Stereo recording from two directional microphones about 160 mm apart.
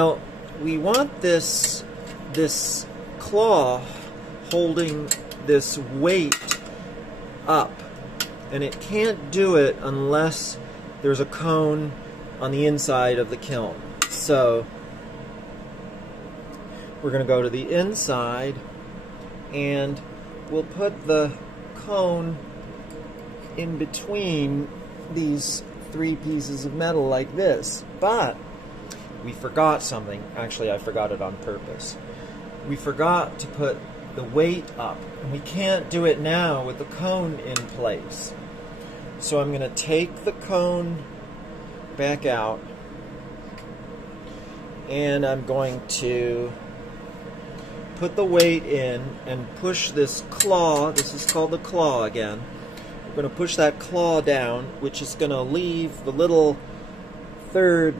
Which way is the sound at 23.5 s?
10° left (ahead or behind).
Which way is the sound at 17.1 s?
10° left (ahead or behind).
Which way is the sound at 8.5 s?
Centre (ahead or behind).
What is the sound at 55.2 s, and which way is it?
Speech, 40° left (ahead or behind).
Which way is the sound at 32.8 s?
10° left (ahead or behind).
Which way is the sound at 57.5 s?
15° left (ahead or behind).